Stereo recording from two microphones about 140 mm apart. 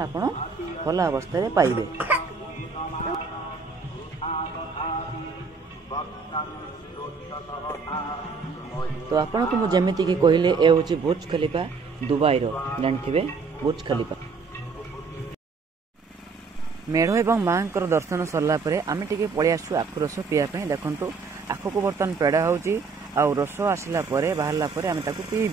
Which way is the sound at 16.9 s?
25° right (ahead or behind).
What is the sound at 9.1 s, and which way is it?
Speech, 30° right (ahead or behind).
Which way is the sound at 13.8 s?
35° right (ahead or behind).